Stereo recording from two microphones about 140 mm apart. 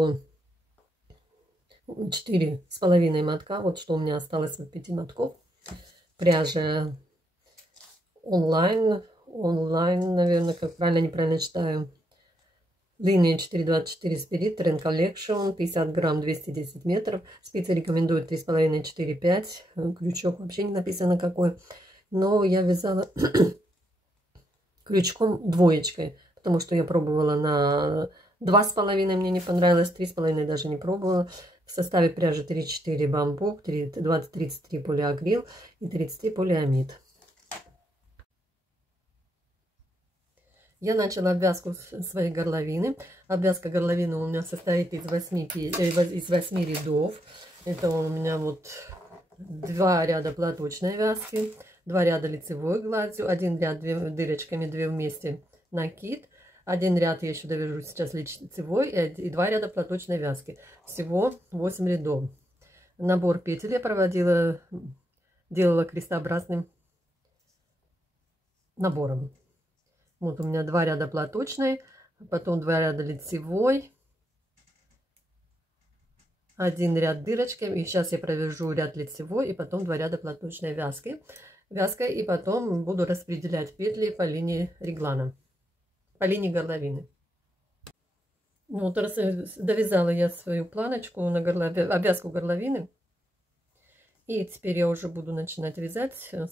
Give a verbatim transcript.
четыре с половиной мотка. Вот что у меня осталось от пяти мотков. Пряжа онлайн. Онлайн, наверное, как правильно, неправильно читаю. Линия четыре двадцать четыре Spirit, Trend Collection, пятьдесят грамм, двести десять метров. Спицы рекомендуют три с половиной — четыре — пять. Крючок вообще не написано какой. Но я вязала крючком двоечкой, потому что я пробовала на два с половиной, мне не понравилось, три с половиной даже не пробовала. В составе пряжи тридцать четыре бамбук, двадцать тридцать три полиакрил и тридцать три полиамид. Я начала обвязку своей горловины. Обвязка горловины у меня состоит из восьми, из восьми рядов. Это у меня вот два ряда платочной вязки, два ряда лицевой гладью, один ряд две, дырочками, две вместе накид, один ряд я еще довяжу сейчас лицевой и два ряда платочной вязки. Всего восемь рядов. Набор петель я проводила, делала крестообразным набором. Вот у меня два ряда платочной, потом два ряда лицевой, один ряд дырочками, и сейчас я провяжу ряд лицевой и потом два ряда платочной вязки, вязкой, и потом буду распределять петли по линии реглана, по линии горловины. Вот раз довязала я свою планочку на горлов... обвязку горловины, и теперь я уже буду начинать вязать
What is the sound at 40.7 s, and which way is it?
Speech, 25° right (ahead or behind).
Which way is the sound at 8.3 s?
30° right (ahead or behind).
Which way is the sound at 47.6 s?
25° right (ahead or behind).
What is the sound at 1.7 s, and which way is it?
Speech, 30° right (ahead or behind).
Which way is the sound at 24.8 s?
30° right (ahead or behind).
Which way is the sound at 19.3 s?
30° right (ahead or behind).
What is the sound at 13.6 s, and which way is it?
Speech, 30° right (ahead or behind).